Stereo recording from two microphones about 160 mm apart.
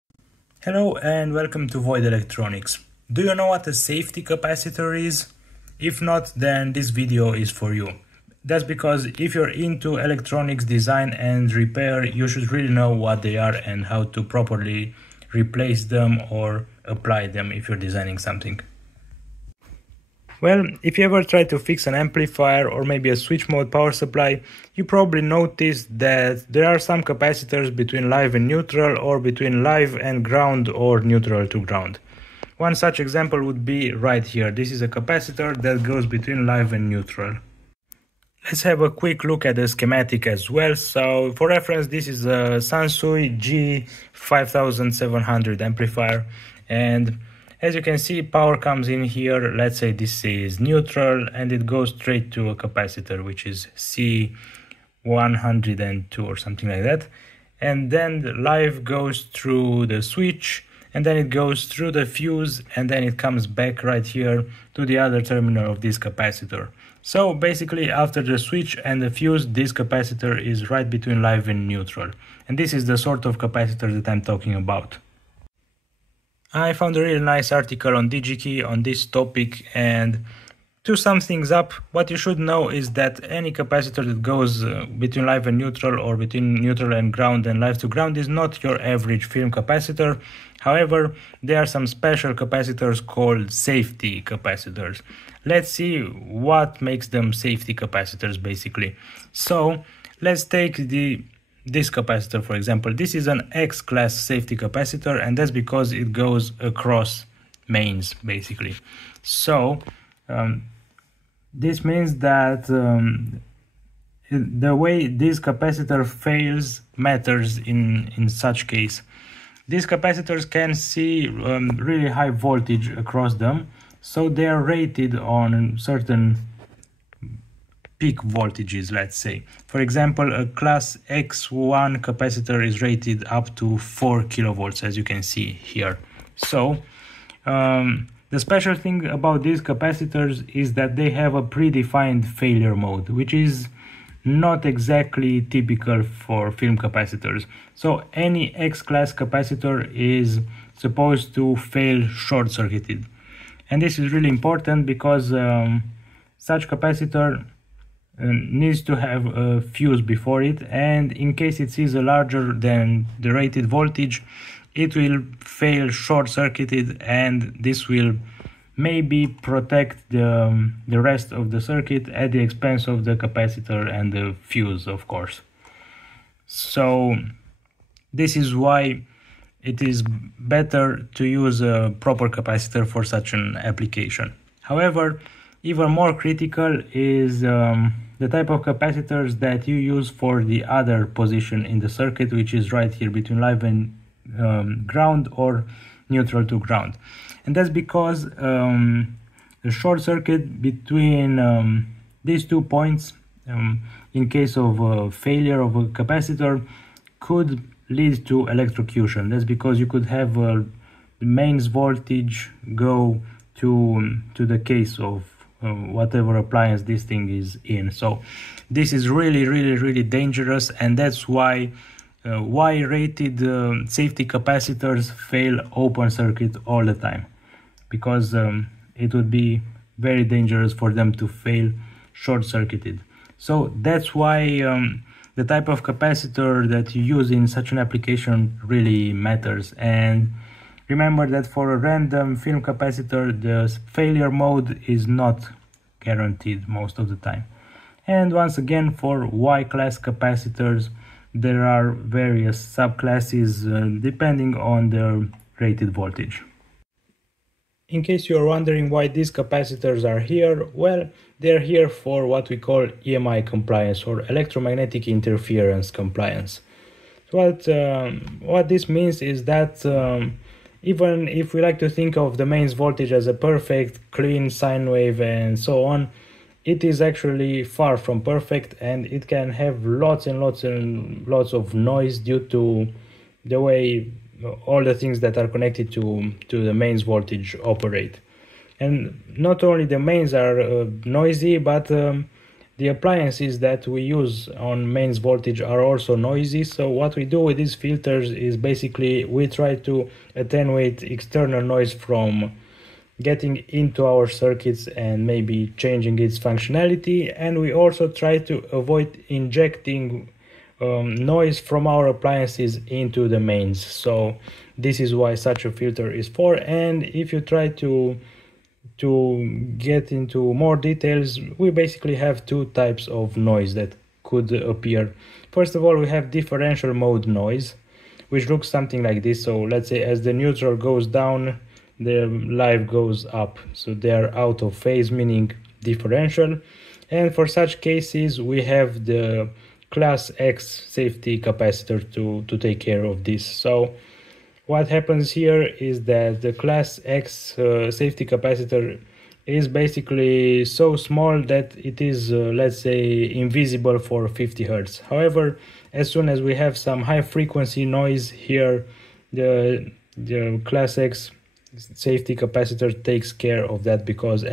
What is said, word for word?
Hello and welcome to Void Electronics. Do you know what a safety capacitor is? If not, then this video is for you. That's because if you're into electronics design and repair, you should really know what they are and how to properly replace them or apply them if you're designing something. Well, if you ever try to fix an amplifier or maybe a switch mode power supply, you probably noticed that there are some capacitors between live and neutral, or between live and ground, or neutral to ground. One such example would be right here. This is a capacitor that goes between live and neutral. Let's have a quick look at the schematic as well. So for reference, this is a Sansui G five seven hundred amplifier, and as you can see, power comes in here. Let's say this is neutral, and it goes straight to a capacitor, which is C one hundred two or something like that. And then the live goes through the switch, and then it goes through the fuse, and then it comes back right here to the other terminal of this capacitor. So basically, after the switch and the fuse, this capacitor is right between live and neutral. And this is the sort of capacitor that I'm talking about. I found a really nice article on DigiKey on this topic, and to sum things up, what you should know is that any capacitor that goes uh, between live and neutral, or between neutral and ground and live to ground, is not your average film capacitor. However, there are some special capacitors called safety capacitors. Let's see what makes them safety capacitors basically. So let's take the this capacitor, for example. This is an X-class safety capacitor, and that's because it goes across mains basically. So um, this means that um, the way this capacitor fails matters in in such case. These capacitors can see um, really high voltage across them, so they are rated on certain peak voltages, let's say. For example, a class X one capacitor is rated up to four kilovolts, as you can see here. So um, the special thing about these capacitors is that they have a predefined failure mode, which is not exactly typical for film capacitors. So any X-class capacitor is supposed to fail short-circuited. And this is really important because um, such capacitor uh, needs to have a fuse before it, and in case it sees a larger than the rated voltage, it will fail short-circuited, and this will maybe protect the, um, the rest of the circuit at the expense of the capacitor and the fuse, of course. So this is why it is better to use a proper capacitor for such an application. However, even more critical is um, the type of capacitors that you use for the other position in the circuit, which is right here between live and um, ground, or neutral to ground. and that's because um, the short circuit between um, these two points, um, in case of uh, failure of a capacitor, could lead to electrocution. That's because you could have uh, the mains voltage go to um, to the case of uh, whatever appliance this thing is in. So this is really really really dangerous, and that's why uh, Y rated uh, safety capacitors fail open circuit all the time, because um, it would be very dangerous for them to fail short circuited. So that's why um, the type of capacitor that you use in such an application really matters. And remember that for a random film capacitor, the failure mode is not guaranteed most of the time. And once again, for Y-class capacitors, there are various subclasses uh, depending on their rated voltage. In case you're wondering why these capacitors are here, well, they're here for what we call E M I compliance, or electromagnetic interference compliance. What, um, what this means is that um, even if we like to think of the mains voltage as a perfect, clean sine wave and so on, it is actually far from perfect, and it can have lots and lots and lots of noise due to the way all the things that are connected to, to the mains voltage operate. And not only the mains are uh, noisy, but um, the appliances that we use on mains voltage are also noisy. So what we do with these filters is basically we try to attenuate external noise from getting into our circuits and maybe changing its functionality, and we also try to avoid injecting um, noise from our appliances into the mains. So this is why such a filter is for. And if you try to to get into more details, we basically have two types of noise that could appear. First of all, we have differential mode noise, which looks something like this. So let's say as the neutral goes down, the live goes up, so they are out of phase, meaning differential. And for such cases we have the class X safety capacitor to to take care of this. So what happens here is that the class X uh, safety capacitor is basically so small that it is uh, let's say invisible for fifty hertz. However, as soon as we have some high frequency noise here, the the class X safety capacitor takes care of that, because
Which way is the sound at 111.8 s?
5° left (ahead or behind).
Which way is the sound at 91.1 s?
Centre (ahead or behind).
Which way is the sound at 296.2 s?
Centre (ahead or behind).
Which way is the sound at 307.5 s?
15° left (ahead or behind).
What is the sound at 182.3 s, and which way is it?
Speech, 5° left (ahead or behind).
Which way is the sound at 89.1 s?
20° right (ahead or behind).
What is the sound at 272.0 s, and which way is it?
Speech, centre (ahead or behind).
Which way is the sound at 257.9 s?
Centre (ahead or behind).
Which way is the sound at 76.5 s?
5° right (ahead or behind).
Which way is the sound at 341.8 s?
Centre (ahead or behind).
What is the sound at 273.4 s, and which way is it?
Speech, centre (ahead or behind).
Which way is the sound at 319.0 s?
Centre (ahead or behind).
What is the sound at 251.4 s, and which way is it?
Speech, centre (ahead or behind).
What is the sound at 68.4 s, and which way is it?
Speech, 5° left (ahead or behind).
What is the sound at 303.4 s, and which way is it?
Speech, 15° right (ahead or behind).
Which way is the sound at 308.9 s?
Centre (ahead or behind).